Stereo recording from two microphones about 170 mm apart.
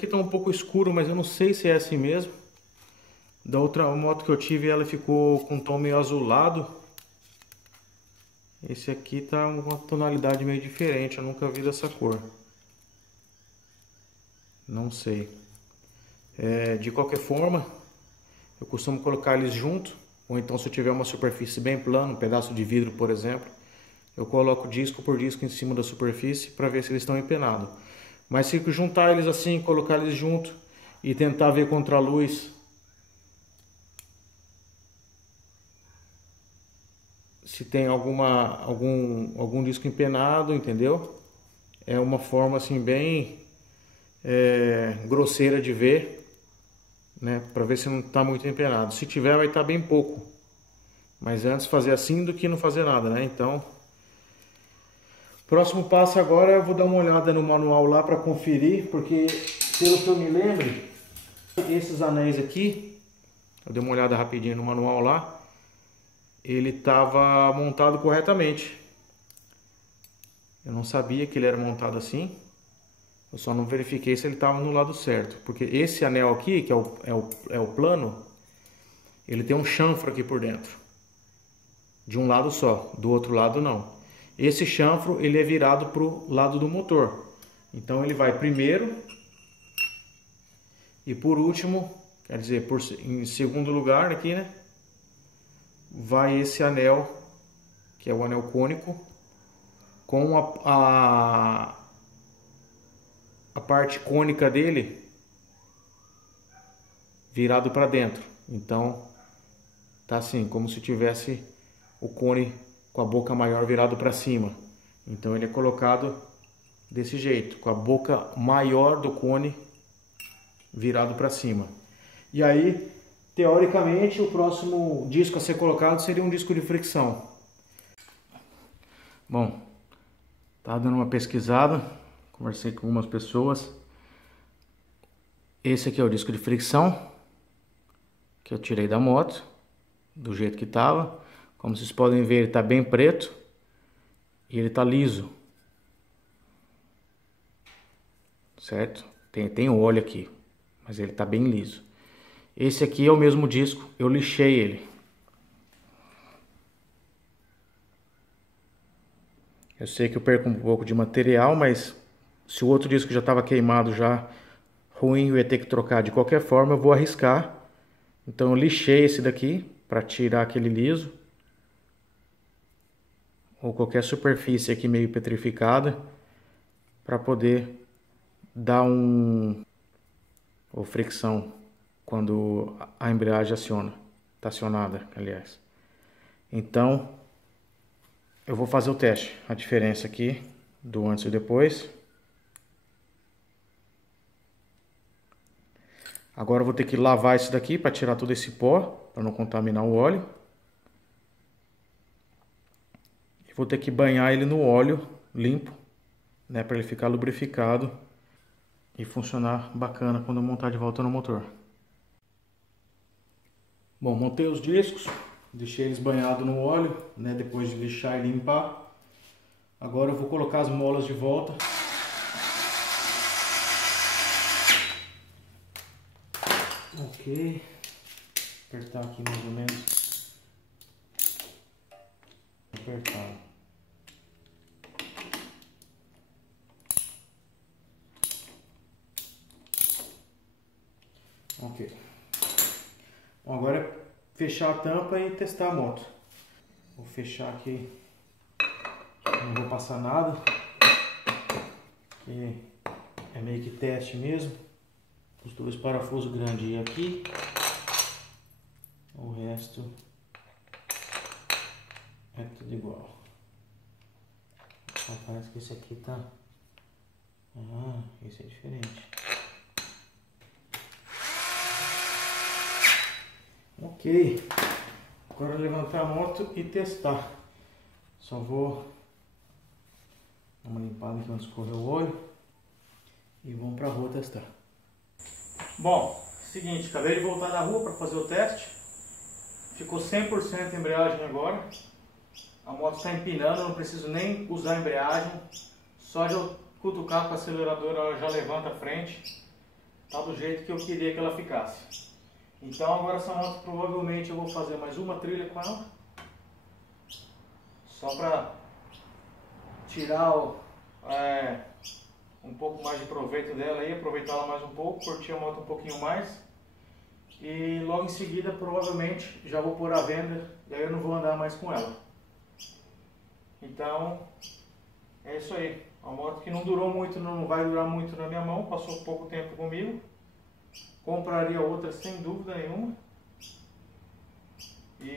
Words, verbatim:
Aqui tá um pouco escuro, mas eu não sei se é assim mesmo. Da outra moto que eu tive, ela ficou com um tom meio azulado. Esse aqui tá uma tonalidade meio diferente, eu nunca vi dessa cor. Não sei. É, de qualquer forma, eu costumo colocar eles junto. Ou então, se eu tiver uma superfície bem plana, um pedaço de vidro, por exemplo, eu coloco disco por disco em cima da superfície para ver se eles estão empenados. Mas se juntar eles assim, colocar eles junto e tentar ver contra a luz se tem alguma, algum, algum disco empenado, entendeu? É uma forma assim bem é, grosseira de ver, né? Para ver se não está muito empenado. Se tiver, vai estar bem pouco. Mas antes fazer assim do que não fazer nada, né? Então, próximo passo agora eu vou dar uma olhada no manual lá para conferir, porque pelo que eu me lembre, esses anéis aqui, eu dei uma olhada rapidinho no manual lá, ele estava montado corretamente. Eu não sabia que ele era montado assim, eu só não verifiquei se ele estava no lado certo, porque esse anel aqui, que é o, é o, é o plano, ele tem um chanfro aqui por dentro, de um lado só, do outro lado não. Esse chanfro ele é virado para o lado do motor, então ele vai primeiro e por último, quer dizer, por, em segundo lugar aqui, né, vai esse anel, que é o anel cônico, com a, a, a parte cônica dele virado para dentro. Então tá assim, como se tivesse o cone com a boca maior virado para cima. Então ele é colocado desse jeito, com a boca maior do cone virado para cima. E aí, teoricamente, o próximo disco a ser colocado seria um disco de fricção. Bom, tá dando uma pesquisada, conversei com algumas pessoas. Esse aqui é o disco de fricção que eu tirei da moto, do jeito que estava. Como vocês podem ver, ele está bem preto e ele está liso, certo? Tem, tem óleo aqui, mas ele está bem liso. Esse aqui é o mesmo disco, eu lixei ele. Eu sei que eu perco um pouco de material, mas se o outro disco já estava queimado, já ruim, eu ia ter que trocar de qualquer forma, eu vou arriscar. Então eu lixei esse daqui para tirar aquele liso. ou qualquer superfície aqui meio petrificada, para poder dar um ou fricção quando a embreagem aciona, está acionada, aliás. Então, eu vou fazer o teste, a diferença aqui do antes e depois. Agora eu vou ter que lavar isso daqui para tirar todo esse pó, para não contaminar o óleo. E vou ter que banhar ele no óleo limpo, né, para ele ficar lubrificado e funcionar bacana quando eu montar de volta no motor. Bom, montei os discos, deixei eles banhados no óleo, né, depois de lixar e limpar. Agora eu vou colocar as molas de volta. Ok, apertar aqui mais ou menos, apertar. Ok. Bom, agora é fechar a tampa e testar a moto. Vou fechar aqui, não vou passar nada, que é meio que teste mesmo. Os dois parafusos grandes aqui, o resto é tudo igual. Então, parece que esse aqui tá... Ah, esse é diferente. Ok, agora levantar a moto e testar. Só vou dar uma limpada aqui onde escorreu o óleo e vamos pra rua testar. Bom, seguinte, acabei de voltar da rua para fazer o teste. Ficou cem por cento de embreagem agora. A moto está empinando, não preciso nem usar a embreagem. Só de eu cutucar com o acelerador ela já levanta a frente. Tá do jeito que eu queria que ela ficasse. Então agora essa moto provavelmente eu vou fazer mais uma trilha com ela. Só para tirar o... É, um pouco mais de proveito dela aí, aproveitar ela mais um pouco, curtir a moto um pouquinho mais. E logo em seguida, provavelmente, já vou pôr à venda e aí eu não vou andar mais com ela. Então, é isso aí. Uma moto que não durou muito, não vai durar muito na minha mão, passou pouco tempo comigo. Compraria outra sem dúvida nenhuma.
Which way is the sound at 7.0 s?
Centre (ahead or behind).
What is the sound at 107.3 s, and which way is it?
Speech, 50° left (ahead or behind).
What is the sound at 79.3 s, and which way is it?
Speech, 60° left (ahead or behind).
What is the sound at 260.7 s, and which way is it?
Cutlery, 5° left (ahead or behind).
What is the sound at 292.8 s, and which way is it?
Speech, 15° left (ahead or behind).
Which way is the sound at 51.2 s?
50° left (ahead or behind).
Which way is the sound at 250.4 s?
5° left (ahead or behind).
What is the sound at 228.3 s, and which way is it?
Cap gun, 45° left (ahead or behind).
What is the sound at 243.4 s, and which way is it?
Speech, 50° left (ahead or behind).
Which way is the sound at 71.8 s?
65° left (ahead or behind).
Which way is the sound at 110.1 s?
55° left (ahead or behind).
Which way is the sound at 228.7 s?
50° left (ahead or behind).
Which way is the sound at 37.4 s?
45° left (ahead or behind).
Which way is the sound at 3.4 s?
65° left (ahead or behind).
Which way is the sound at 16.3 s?
65° left (ahead or behind).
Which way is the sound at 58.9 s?
40° left (ahead or behind).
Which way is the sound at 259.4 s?
40° left (ahead or behind).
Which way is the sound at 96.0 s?
60° left (ahead or behind).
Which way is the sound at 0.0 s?
65° left (ahead or behind).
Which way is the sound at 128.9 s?
Centre (ahead or behind).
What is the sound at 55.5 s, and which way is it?
A man's voice, 60° left (ahead or behind).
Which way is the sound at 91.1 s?
65° left (ahead or behind).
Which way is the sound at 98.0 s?
60° left (ahead or behind).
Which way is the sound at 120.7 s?
65° left (ahead or behind).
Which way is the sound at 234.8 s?
5° left (ahead or behind).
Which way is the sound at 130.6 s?
10° left (ahead or behind).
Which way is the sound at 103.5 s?
60° left (ahead or behind).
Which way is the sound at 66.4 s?
65° left (ahead or behind).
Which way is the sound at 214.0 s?
60° left (ahead or behind).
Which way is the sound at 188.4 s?
Centre (ahead or behind).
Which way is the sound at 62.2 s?
50° left (ahead or behind).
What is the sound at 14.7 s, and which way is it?
Speech, 60° left (ahead or behind).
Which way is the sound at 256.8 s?
5° left (ahead or behind).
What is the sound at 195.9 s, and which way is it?
Speech, centre (ahead or behind).